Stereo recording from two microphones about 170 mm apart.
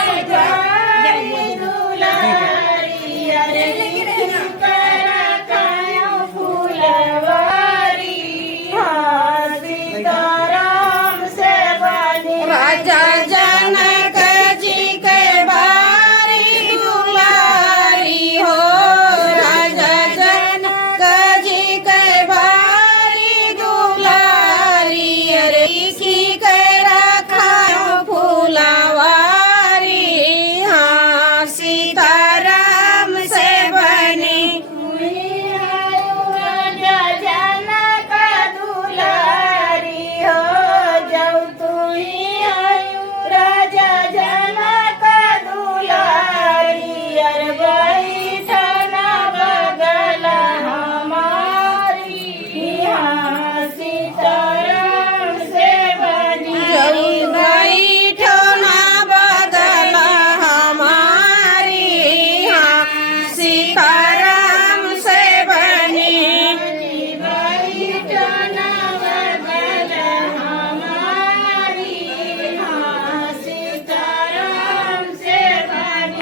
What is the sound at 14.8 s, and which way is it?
Child singing, 25° right (ahead or behind).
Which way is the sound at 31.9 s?
20° right (ahead or behind).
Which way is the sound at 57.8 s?
20° right (ahead or behind).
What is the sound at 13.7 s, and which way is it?
Female singing, 25° right (ahead or behind).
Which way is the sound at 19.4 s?
25° right (ahead or behind).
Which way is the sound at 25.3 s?
25° right (ahead or behind).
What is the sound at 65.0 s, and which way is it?
Music, 20° right (ahead or behind).